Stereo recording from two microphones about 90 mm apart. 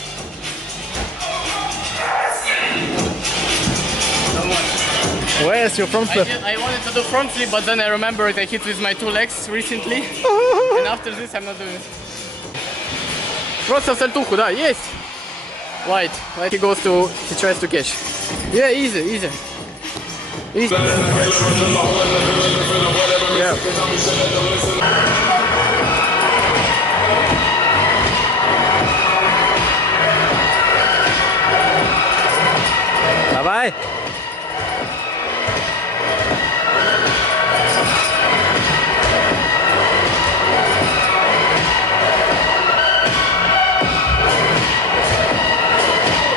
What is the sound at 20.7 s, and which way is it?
Speech, 20° left (ahead or behind).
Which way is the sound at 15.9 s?
5° left (ahead or behind).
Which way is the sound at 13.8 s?
Centre (ahead or behind).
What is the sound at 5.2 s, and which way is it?
Speech, 5° left (ahead or behind).